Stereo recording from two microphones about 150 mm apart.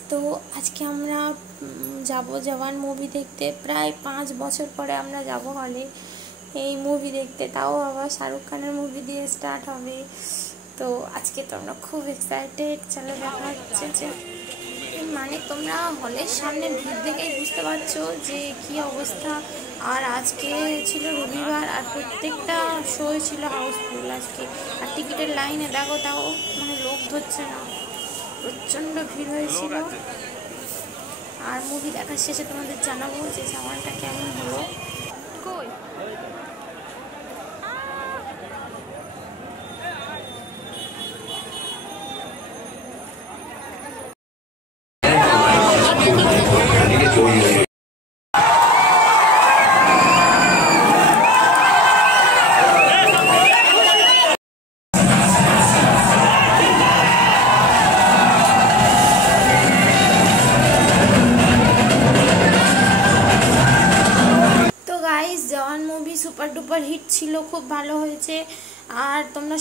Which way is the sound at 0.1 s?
35° right (ahead or behind).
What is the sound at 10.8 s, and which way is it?
A woman's voice, 20° right (ahead or behind).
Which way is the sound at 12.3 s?
15° right (ahead or behind).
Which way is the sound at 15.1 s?
10° right (ahead or behind).